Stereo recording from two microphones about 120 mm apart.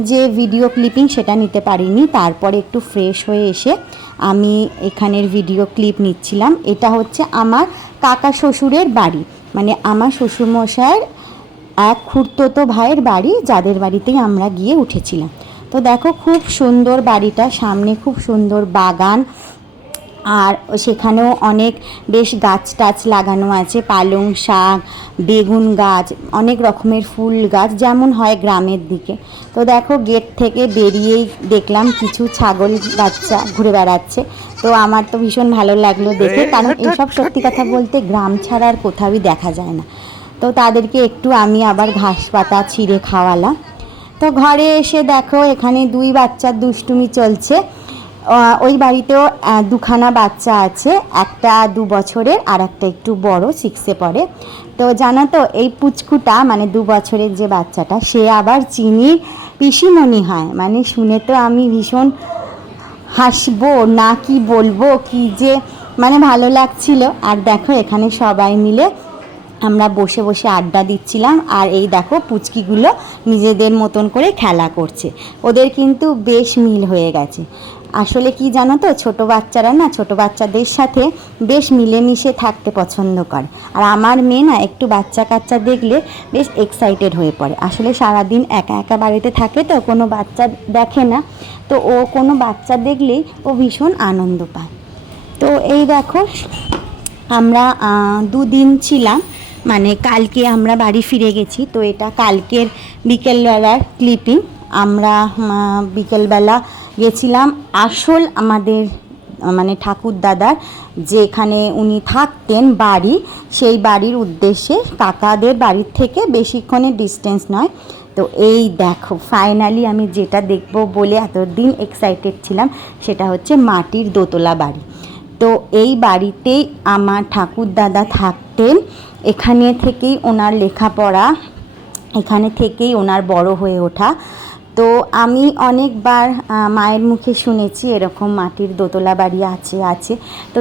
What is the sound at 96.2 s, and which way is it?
A woman's voice, 55° right (ahead or behind).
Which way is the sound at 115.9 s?
30° right (ahead or behind).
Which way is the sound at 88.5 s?
55° right (ahead or behind).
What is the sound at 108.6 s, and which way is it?
A woman's voice, 20° right (ahead or behind).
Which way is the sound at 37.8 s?
30° right (ahead or behind).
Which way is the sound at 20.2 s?
35° right (ahead or behind).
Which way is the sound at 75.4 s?
30° right (ahead or behind).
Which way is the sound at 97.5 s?
35° right (ahead or behind).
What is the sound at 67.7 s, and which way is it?
A woman's voice, 30° right (ahead or behind).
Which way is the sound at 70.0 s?
25° right (ahead or behind).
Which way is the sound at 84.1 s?
40° right (ahead or behind).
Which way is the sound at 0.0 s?
35° right (ahead or behind).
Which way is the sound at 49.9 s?
20° right (ahead or behind).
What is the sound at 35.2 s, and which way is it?
A man's voice, 35° right (ahead or behind).